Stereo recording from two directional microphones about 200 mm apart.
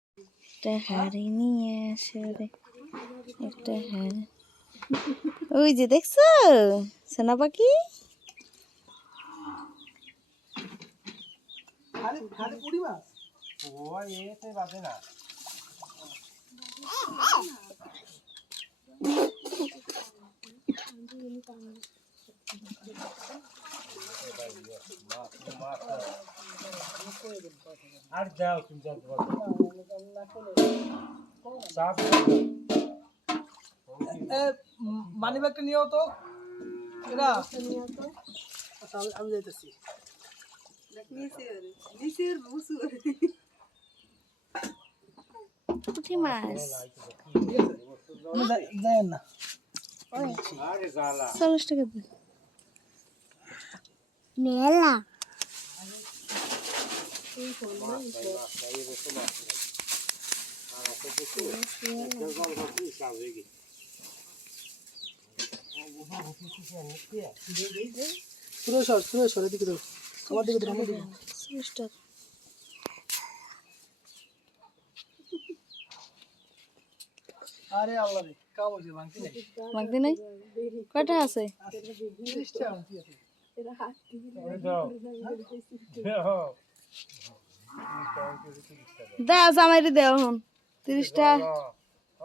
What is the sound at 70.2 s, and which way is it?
Speech, 5° left (ahead or behind).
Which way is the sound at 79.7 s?
Centre (ahead or behind).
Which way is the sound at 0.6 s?
5° left (ahead or behind).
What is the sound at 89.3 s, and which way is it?
Speech, 5° right (ahead or behind).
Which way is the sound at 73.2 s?
30° right (ahead or behind).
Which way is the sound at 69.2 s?
20° right (ahead or behind).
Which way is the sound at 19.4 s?
50° right (ahead or behind).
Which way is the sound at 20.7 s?
50° right (ahead or behind).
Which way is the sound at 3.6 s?
5° left (ahead or behind).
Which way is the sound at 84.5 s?
10° left (ahead or behind).